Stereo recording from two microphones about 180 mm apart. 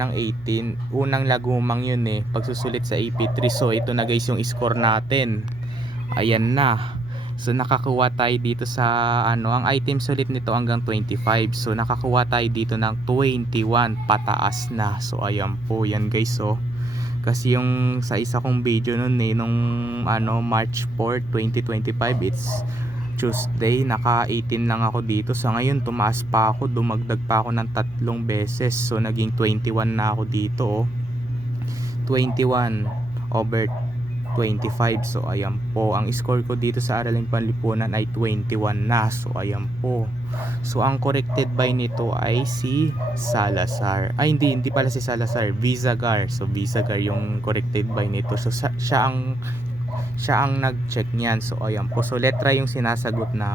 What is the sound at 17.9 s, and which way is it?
Speech, 20° right (ahead or behind).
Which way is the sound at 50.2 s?
15° right (ahead or behind).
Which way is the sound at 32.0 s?
20° right (ahead or behind).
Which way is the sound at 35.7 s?
15° right (ahead or behind).